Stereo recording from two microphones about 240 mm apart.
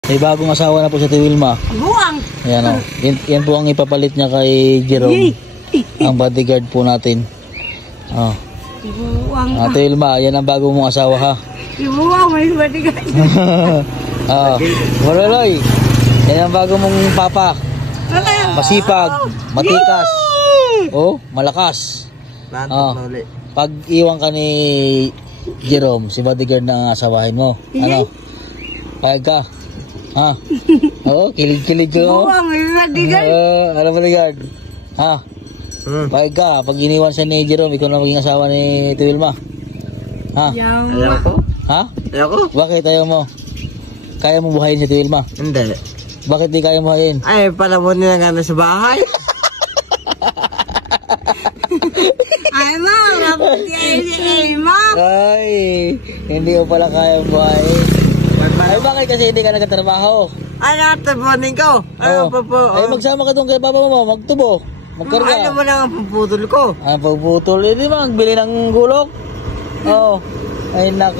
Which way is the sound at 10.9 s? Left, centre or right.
Centre.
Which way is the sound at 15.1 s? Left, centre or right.
Centre.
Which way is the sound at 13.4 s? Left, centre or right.
Centre.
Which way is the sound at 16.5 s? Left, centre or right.
Centre.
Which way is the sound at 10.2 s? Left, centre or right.
Centre.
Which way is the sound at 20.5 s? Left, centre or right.
Centre.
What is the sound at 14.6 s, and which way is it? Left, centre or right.
Speech, centre.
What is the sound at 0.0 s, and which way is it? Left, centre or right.
Speech, centre.